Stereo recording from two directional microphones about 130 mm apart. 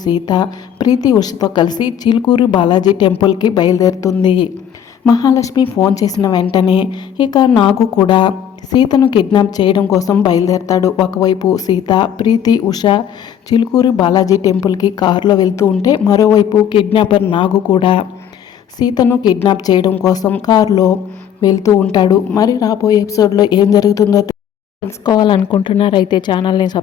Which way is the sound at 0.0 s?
30° left (ahead or behind).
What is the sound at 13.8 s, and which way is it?
A woman's voice, 35° left (ahead or behind).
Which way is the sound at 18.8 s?
30° left (ahead or behind).